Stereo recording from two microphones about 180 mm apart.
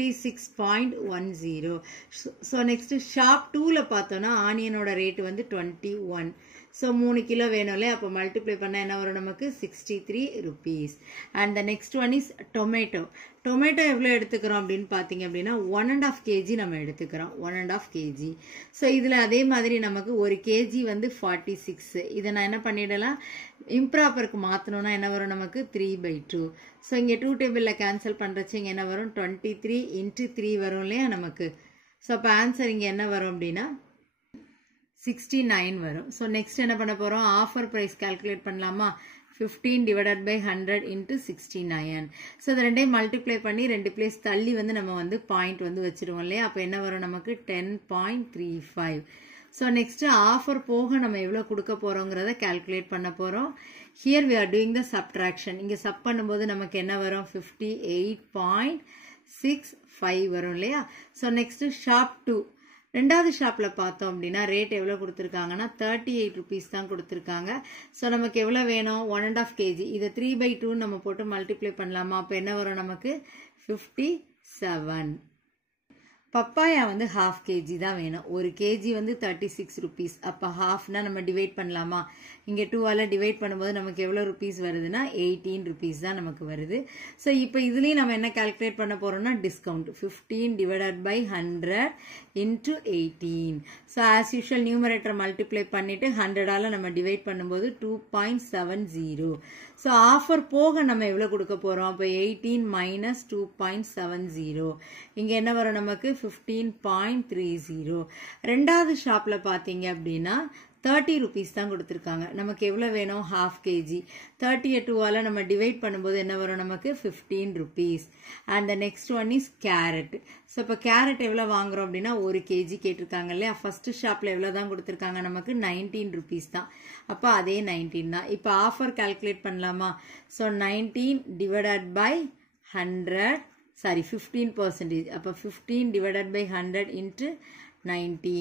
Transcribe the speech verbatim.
thirty-six point one zero. So next shop two la பார்த்தோம்னா ஆனியனோட rate வந்து twenty-one. So three kilo வேணும்ல அப்ப multiply பண்ணா என்ன வரும் நமக்கு sixty-three rupees. And the next one is tomato. Tomato எவ்வளவு எடுத்துக்கறோம் அப்படினு பாத்தீங்க அப்படினா one and a half kilograms நம்ம எடுத்துக்கறோம் one and a half kilograms. So இதுல அதே மாதிரி நமக்கு one kilogram வந்து forty-six. இத நான் என்ன பண்ணிடலாம் improperக்கு மாத்தணும்னா என்ன வரும் நமக்கு three by two. So இங்க two tableல cancel பண்றச்ச இங்க என்ன வரும் twenty-three into three வரும் இல்லையா நமக்கு. So அப்ப ஆன்சர் இங்க என்ன வரும் அப்படினா sixty-nine வரும். So next என்ன பண்ண போறோம் offer price calculate பண்ணலாமா fifteen divided by one hundred into sixty-nine. So the ரெண்டை multiply பண்ணி ரெண்டு place தள்ளி வந்து நம்ம வந்து point வந்து வச்சிருவோம் இல்லையா அப்ப என்ன வரும் நமக்கு ten point three five. So next offer போக நம்ம எவ்வளவு கொடுக்க போறோம்ங்கறத calculate பண்ண போறோம். Here we are doing the subtraction. இங்க sub பண்ணும்போது நமக்கு என்ன வரும் fifty-eight point six five வரும் இல்லையா. So next shop two. ரெண்டாவது ஷாப்ல பார்த்தோம் அப்படினா ரேட் எவ்வளவு கொடுத்திருக்காங்கன்னா thirty-eight rupees தான் கொடுத்திருக்காங்க. சோ நமக்கு எவ்வளவு வேணும் one and a half kilograms. இத three by two நம்ம போட்டு மல்டிப்ளை பண்ணலாமா அப்ப என்ன வரும் நமக்கு fifty-seven. பப்பாயா வந்து half kg தான் வேணும். ஒரு kg வந்து thirty-six rupees. அப்ப half னா நம்ம டிவைட் பண்ணலாமா இங்க two ஆல டிவைட் பண்ணும்போது நமக்கு எவ்வளவு rupees வருதுன்னா eighteen rupees தான் நமக்கு வருது. சோ இப்போ இதுலயே நம்ம என்ன கால்குலேட் பண்ண போறோம்னா discount fifteen divided by one hundred into eighteen. So as usual numerator multiply பண்ணிட்டு one hundred ஆல நம்ம டிவைட் பண்ணும்போது two point seven zero. So offer போக நம்ம எவ்வளவு கொடுக்க போறோம் அப்ப eighteen minus two point seven zero. இங்க என்ன வரும் நமக்கு fifteen point three zero. ரெண்டாவது ஷாப்ல பாத்தீங்க அப்படினா thirty rupees தான் கொடுத்திருக்காங்க. நமக்கு எவ்வளவு வேணும் half kg. thirty two ஆல நம்ம டிவைட் பண்ணும்போது என்ன வரும் நமக்கு fifteen rupees. And the next one is carrot. So இப்ப carrot எவ்வளவு வாங்குறோம் அப்படினா one kg கேட்டிருக்காங்க இல்லையா first ஷாப்ல எவ்வளவு தான் கொடுத்திருக்காங்க நமக்கு nineteen rupees தான். அப்ப அதே nineteen தான். இப்ப ஆஃபர் கால்குலேட் பண்ணலாமா so nineteen divided by one hundred sorry fifteen percent அப்ப fifteen divided by one hundred into nineteen.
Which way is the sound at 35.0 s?
65° right (ahead or behind).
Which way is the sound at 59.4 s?
65° right (ahead or behind).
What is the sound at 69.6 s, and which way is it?
A woman's voice, 65° right (ahead or behind).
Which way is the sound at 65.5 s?
65° right (ahead or behind).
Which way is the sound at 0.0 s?
50° right (ahead or behind).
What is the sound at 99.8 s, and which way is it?
A woman's voice, 65° right (ahead or behind).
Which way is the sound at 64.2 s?
55° right (ahead or behind).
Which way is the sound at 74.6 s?
65° right (ahead or behind).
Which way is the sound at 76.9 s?
60° right (ahead or behind).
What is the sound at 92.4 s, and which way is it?
A woman's voice, 65° right (ahead or behind).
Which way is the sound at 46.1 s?
65° right (ahead or behind).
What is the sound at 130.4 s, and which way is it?
Speech, 60° right (ahead or behind).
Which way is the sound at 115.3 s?
65° right (ahead or behind).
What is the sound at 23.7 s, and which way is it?
A woman's voice, 50° right (ahead or behind).